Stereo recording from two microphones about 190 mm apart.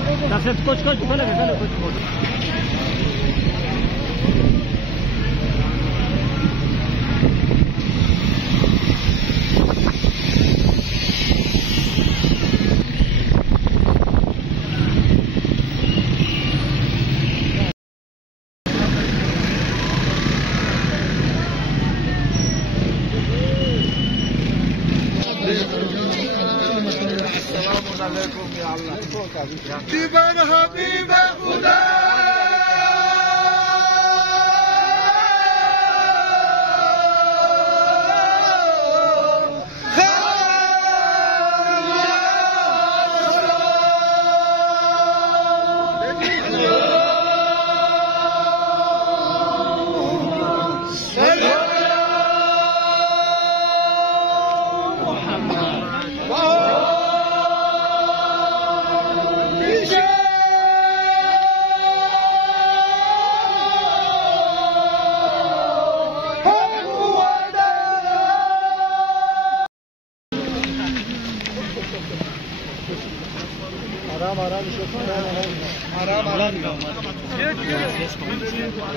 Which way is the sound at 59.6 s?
70° right (ahead or behind).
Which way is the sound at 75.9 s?
50° right (ahead or behind).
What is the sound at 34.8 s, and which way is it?
Music, 50° right (ahead or behind).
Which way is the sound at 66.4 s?
40° right (ahead or behind).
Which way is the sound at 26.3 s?
70° right (ahead or behind).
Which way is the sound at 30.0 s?
70° right (ahead or behind).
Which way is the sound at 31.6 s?
65° right (ahead or behind).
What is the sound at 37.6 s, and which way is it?
Chant, 55° right (ahead or behind).